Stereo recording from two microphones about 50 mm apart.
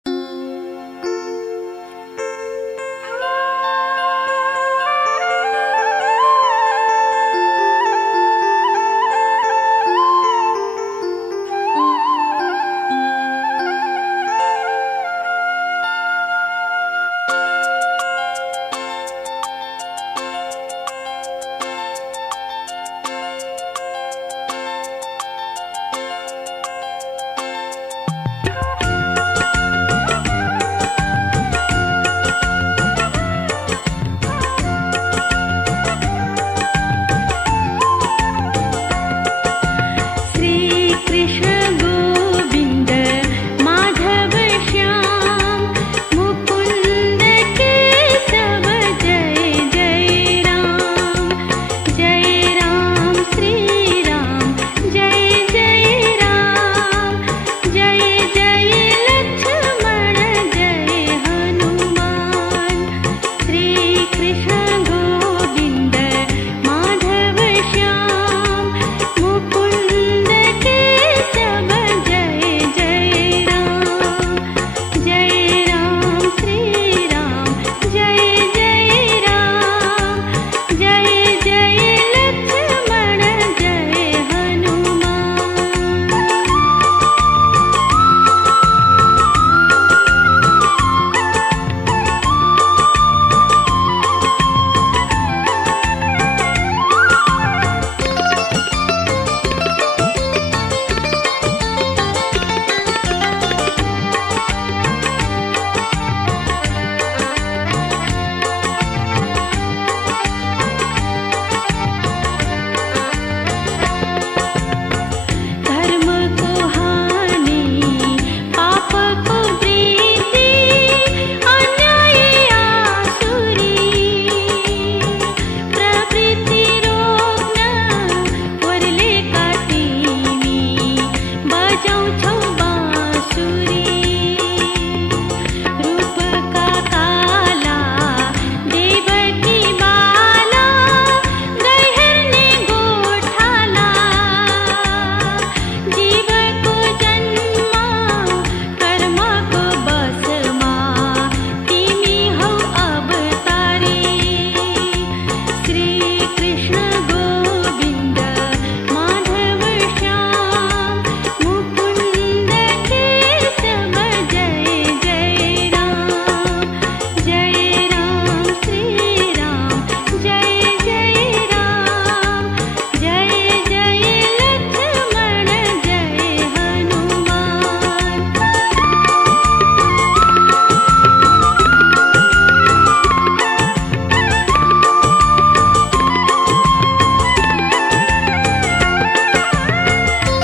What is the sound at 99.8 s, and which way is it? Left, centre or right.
Music, left.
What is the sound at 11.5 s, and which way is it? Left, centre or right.
Music, left.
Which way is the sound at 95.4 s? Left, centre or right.
Left.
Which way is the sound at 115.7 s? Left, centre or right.
Left.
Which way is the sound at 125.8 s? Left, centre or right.
Left.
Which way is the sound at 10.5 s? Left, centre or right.
Left.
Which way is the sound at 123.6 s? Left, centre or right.
Left.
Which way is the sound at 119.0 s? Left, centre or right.
Left.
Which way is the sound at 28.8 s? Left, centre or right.
Left.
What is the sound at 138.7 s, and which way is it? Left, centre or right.
Music, left.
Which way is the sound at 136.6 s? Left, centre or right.
Left.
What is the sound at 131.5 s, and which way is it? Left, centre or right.
Music, left.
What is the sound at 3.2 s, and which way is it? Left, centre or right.
Music, left.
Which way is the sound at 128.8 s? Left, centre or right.
Left.